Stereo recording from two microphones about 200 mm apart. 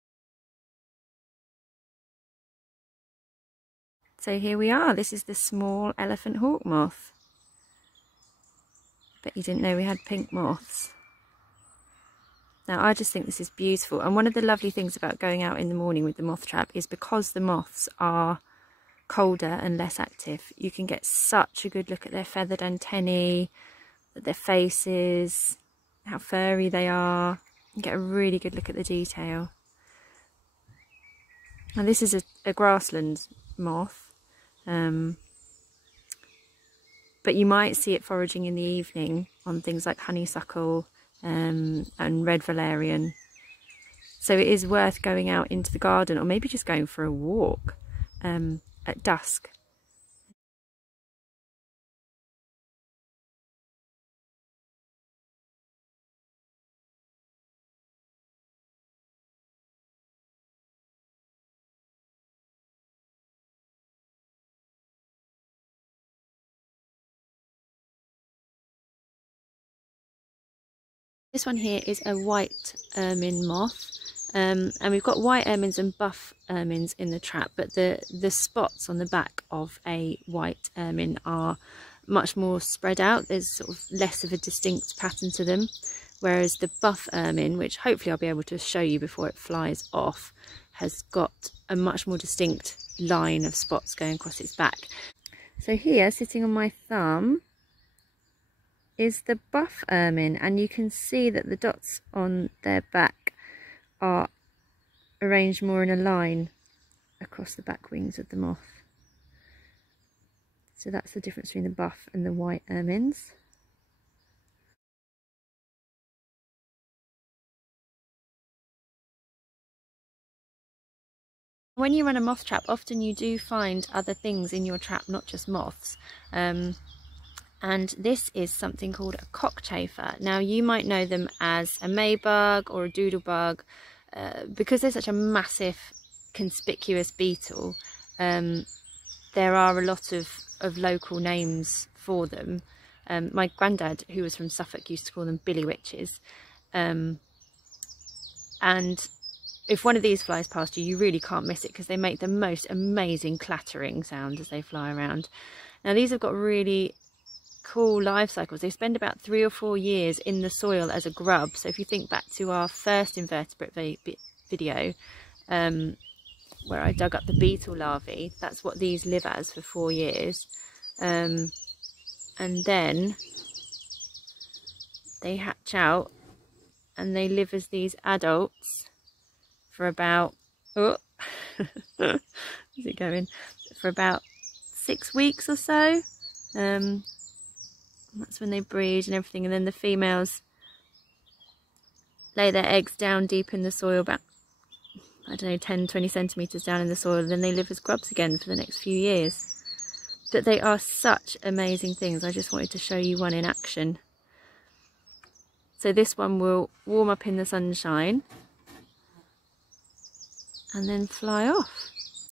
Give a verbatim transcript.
So here we are. This is the small elephant hawk moth. Bet you didn't know we had pink moths. Now I just think this is beautiful, and one of the lovely things about going out in the morning with the moth trap is because the moths are colder and less active, you can get such a good look at their feathered antennae, at their faces, how furry they are. You get a really good look at the detail. And this is a, a grassland moth, um, but you might see it foraging in the evening on things like honeysuckle um, and red valerian. So it is worth going out into the garden, or maybe just going for a walk um, at dusk. This one here is a white ermine moth, um, and we've got white ermines and buff ermines in the trap, but the, the spots on the back of a white ermine are much more spread out. There's sort of less of a distinct pattern to them, whereas the buff ermine, which hopefully I'll be able to show you before it flies off, has got a much more distinct line of spots going across its back. So here, sitting on my thumb, is the buff ermine, and you can see that the dots on their back are arranged more in a line across the back wings of the moth. So that's the difference between the buff and the white ermines. When you run a moth trap, often you do find other things in your trap, not just moths. Um, And this is something called a cockchafer. Now you might know them as a maybug or a doodlebug. Uh, because they're such a massive, conspicuous beetle, um, there are a lot of, of local names for them. Um, my granddad, who was from Suffolk, used to call them billy witches. Um, and if one of these flies past you, you really can't miss it, because they make the most amazing clattering sound as they fly around. Now these have got really cool life cycles. They spend about three or four years in the soil as a grub. So if you think back to our first invertebrate video, um, where I dug up the beetle larvae, that's what these live as for four years. Um, and then they hatch out and they live as these adults for about, oh, is it going? For about six weeks or so. Um, That's when they breed and everything, and then the females lay their eggs down deep in the soil, about, I don't know, ten, twenty centimetres down in the soil, and then they live as grubs again for the next few years. But they are such amazing things. I just wanted to show you one in action. So this one will warm up in the sunshine and then fly off.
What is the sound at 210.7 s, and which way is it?
Speech, centre (ahead or behind).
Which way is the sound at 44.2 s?
10° left (ahead or behind).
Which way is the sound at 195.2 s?
5° left (ahead or behind).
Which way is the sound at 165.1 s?
Centre (ahead or behind).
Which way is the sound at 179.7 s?
5° left (ahead or behind).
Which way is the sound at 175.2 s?
5° left (ahead or behind).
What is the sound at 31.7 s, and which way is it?
Speech, 15° left (ahead or behind).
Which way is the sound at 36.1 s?
15° left (ahead or behind).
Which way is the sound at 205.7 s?
5° left (ahead or behind).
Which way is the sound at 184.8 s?
5° left (ahead or behind).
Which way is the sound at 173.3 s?
45° left (ahead or behind).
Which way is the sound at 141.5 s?
5° left (ahead or behind).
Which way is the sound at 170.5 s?
5° left (ahead or behind).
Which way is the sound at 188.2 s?
5° left (ahead or behind).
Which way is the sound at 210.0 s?
50° left (ahead or behind).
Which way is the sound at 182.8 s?
5° left (ahead or behind).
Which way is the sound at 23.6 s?
10° left (ahead or behind).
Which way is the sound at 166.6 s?
Centre (ahead or behind).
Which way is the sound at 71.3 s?
Centre (ahead or behind).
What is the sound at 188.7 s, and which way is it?
Speech, 5° left (ahead or behind).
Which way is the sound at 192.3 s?
5° left (ahead or behind).